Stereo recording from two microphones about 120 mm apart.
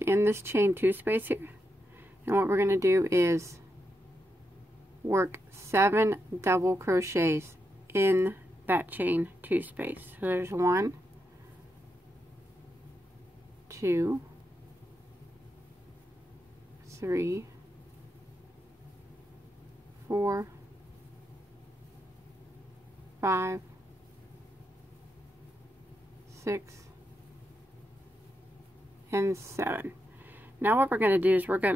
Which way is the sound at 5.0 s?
20° right (ahead or behind).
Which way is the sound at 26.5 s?
25° right (ahead or behind).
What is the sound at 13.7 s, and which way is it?
Speech, 25° right (ahead or behind).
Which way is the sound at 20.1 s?
25° right (ahead or behind).